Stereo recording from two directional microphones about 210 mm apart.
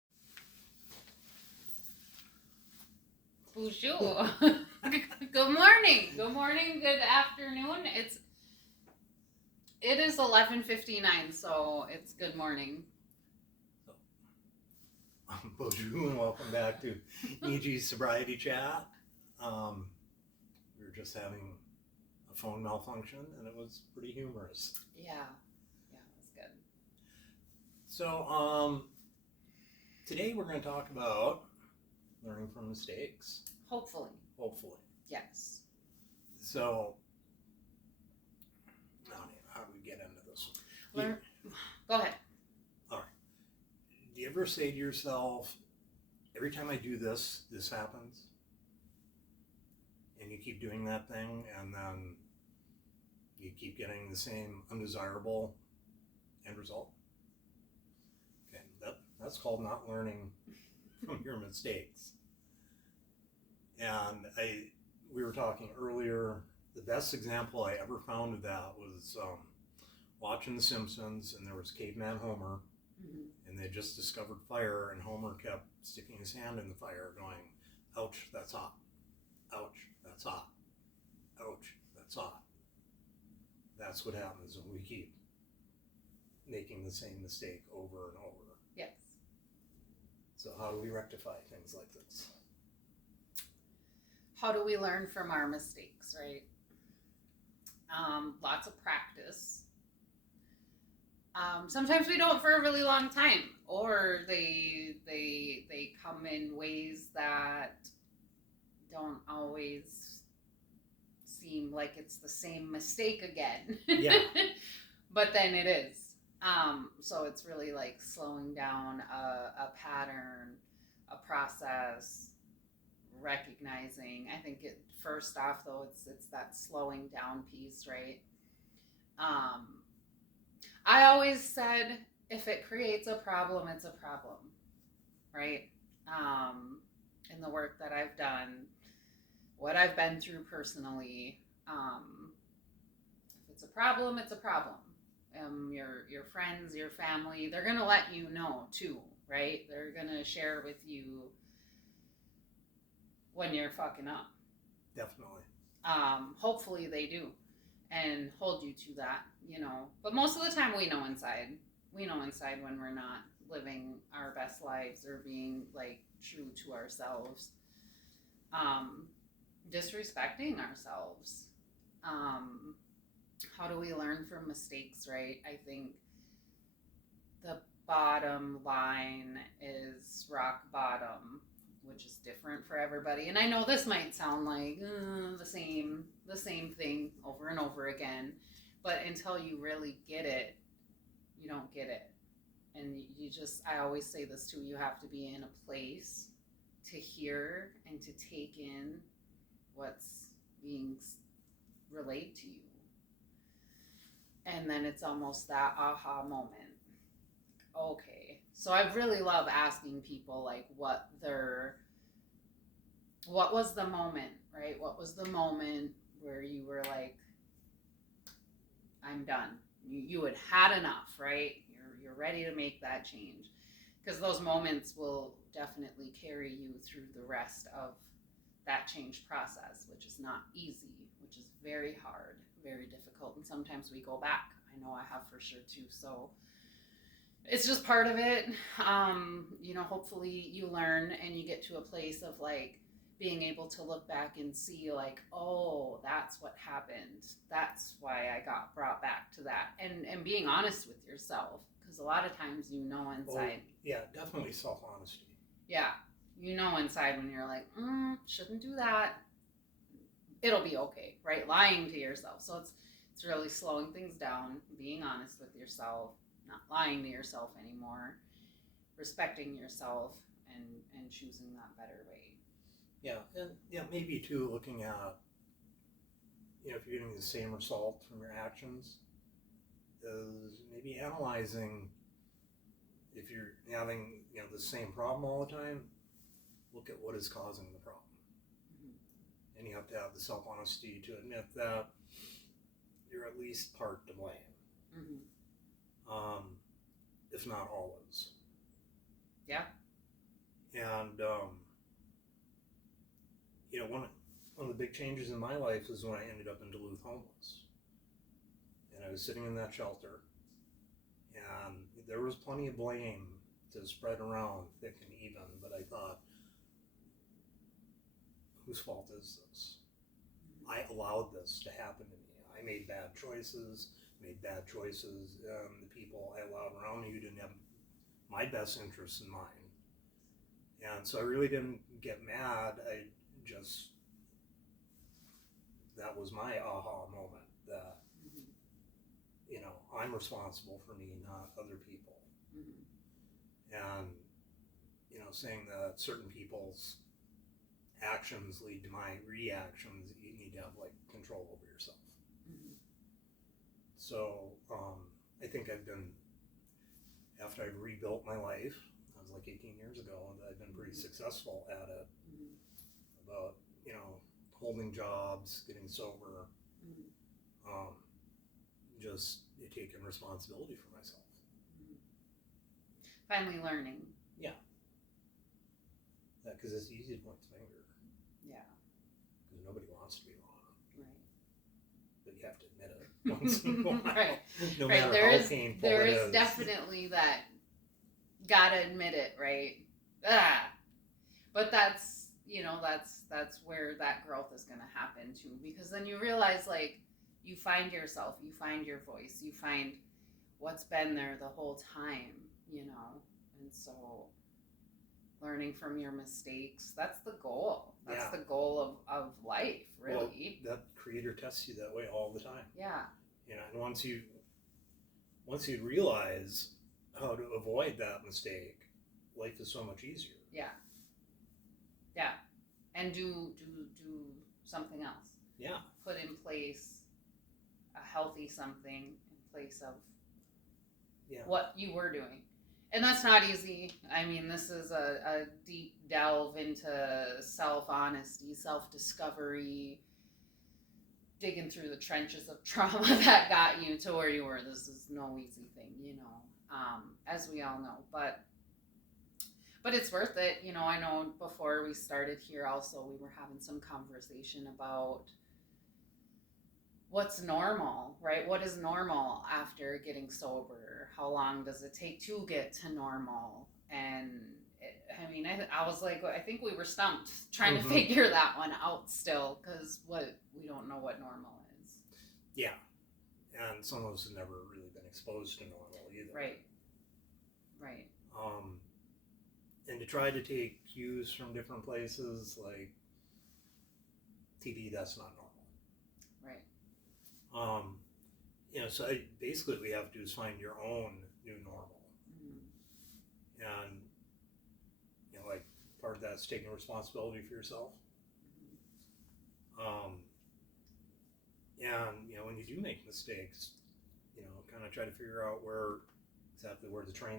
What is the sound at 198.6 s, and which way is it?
A woman's voice, 10° right (ahead or behind).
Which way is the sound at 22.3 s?
15° left (ahead or behind).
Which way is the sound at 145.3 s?
10° right (ahead or behind).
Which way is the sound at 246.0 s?
10° right (ahead or behind).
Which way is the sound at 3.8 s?
10° right (ahead or behind).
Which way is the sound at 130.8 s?
10° right (ahead or behind).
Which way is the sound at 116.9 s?
10° right (ahead or behind).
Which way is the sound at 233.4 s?
10° right (ahead or behind).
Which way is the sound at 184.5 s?
10° right (ahead or behind).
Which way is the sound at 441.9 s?
10° right (ahead or behind).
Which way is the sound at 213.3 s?
10° right (ahead or behind).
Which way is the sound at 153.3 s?
10° right (ahead or behind).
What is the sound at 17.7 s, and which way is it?
Speech, 20° left (ahead or behind).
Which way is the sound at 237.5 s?
10° right (ahead or behind).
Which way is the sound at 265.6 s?
10° right (ahead or behind).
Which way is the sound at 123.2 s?
10° right (ahead or behind).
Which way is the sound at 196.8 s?
10° right (ahead or behind).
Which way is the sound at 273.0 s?
15° left (ahead or behind).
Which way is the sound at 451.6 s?
10° right (ahead or behind).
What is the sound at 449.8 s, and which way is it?
Speech, 10° right (ahead or behind).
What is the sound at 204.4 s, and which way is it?
A woman's voice, 10° right (ahead or behind).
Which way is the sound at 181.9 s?
10° right (ahead or behind).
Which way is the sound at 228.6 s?
10° right (ahead or behind).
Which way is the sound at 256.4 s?
10° right (ahead or behind).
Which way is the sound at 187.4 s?
10° right (ahead or behind).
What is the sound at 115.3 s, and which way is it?
A woman's voice, 10° right (ahead or behind).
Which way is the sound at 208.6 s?
10° right (ahead or behind).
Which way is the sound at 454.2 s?
10° right (ahead or behind).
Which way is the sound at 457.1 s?
10° right (ahead or behind).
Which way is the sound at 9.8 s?
10° right (ahead or behind).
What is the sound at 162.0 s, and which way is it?
A woman's voice, 10° right (ahead or behind).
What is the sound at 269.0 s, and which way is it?
Speech, 10° right (ahead or behind).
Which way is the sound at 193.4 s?
10° right (ahead or behind).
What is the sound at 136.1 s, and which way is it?
A woman's voice, 10° right (ahead or behind).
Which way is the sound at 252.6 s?
10° right (ahead or behind).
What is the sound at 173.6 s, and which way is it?
A woman's voice, 10° right (ahead or behind).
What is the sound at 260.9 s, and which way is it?
Speech, 10° right (ahead or behind).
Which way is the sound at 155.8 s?
10° right (ahead or behind).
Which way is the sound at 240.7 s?
10° right (ahead or behind).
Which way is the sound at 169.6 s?
10° right (ahead or behind).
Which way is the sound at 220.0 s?
10° right (ahead or behind).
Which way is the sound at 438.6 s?
10° right (ahead or behind).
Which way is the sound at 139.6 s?
10° right (ahead or behind).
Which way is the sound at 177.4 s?
10° right (ahead or behind).